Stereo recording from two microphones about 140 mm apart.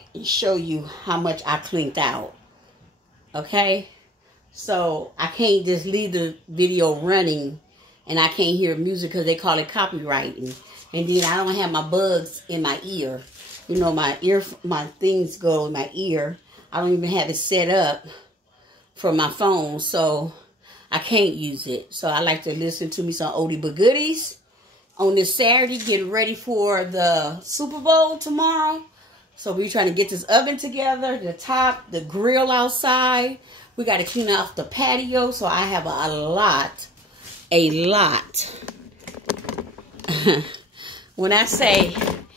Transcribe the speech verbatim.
and show you how much I cleaned out. Okay? So I can't just leave the video running and I can't hear music because they call it copywriting. And then I don't have my buds in my ear. You know, my ear, my things go in my ear. I don't even have it set up for my phone, so I can't use it. So I like to listen to me some oldie but goodies on this Saturday, getting ready for the Super Bowl tomorrow. So we're trying to get this oven together, the top, the grill outside. We got to clean off the patio, so I have a, a lot, a lot. When I say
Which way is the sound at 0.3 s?
30° right (ahead or behind).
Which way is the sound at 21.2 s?
40° right (ahead or behind).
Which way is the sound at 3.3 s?
35° right (ahead or behind).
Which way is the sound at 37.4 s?
45° right (ahead or behind).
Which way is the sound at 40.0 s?
35° right (ahead or behind).